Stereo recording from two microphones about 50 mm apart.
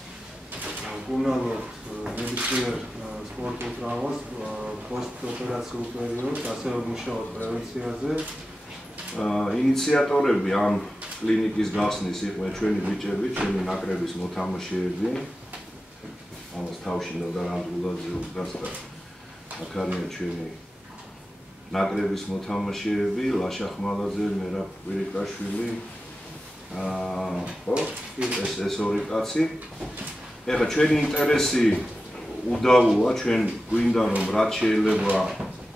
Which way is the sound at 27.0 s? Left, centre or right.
Centre.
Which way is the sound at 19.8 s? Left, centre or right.
Centre.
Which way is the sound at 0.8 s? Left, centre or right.
Centre.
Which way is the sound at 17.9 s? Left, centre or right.
Centre.